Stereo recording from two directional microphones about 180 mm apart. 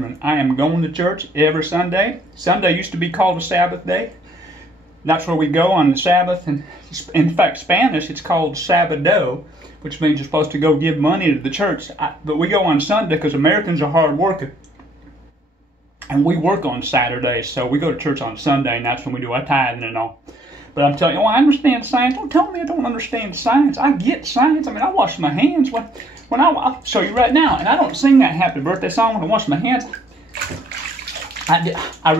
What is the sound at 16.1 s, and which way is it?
Speech, 10° right (ahead or behind).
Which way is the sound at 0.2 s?
10° right (ahead or behind).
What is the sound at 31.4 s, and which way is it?
Speech, 20° right (ahead or behind).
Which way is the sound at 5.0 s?
10° right (ahead or behind).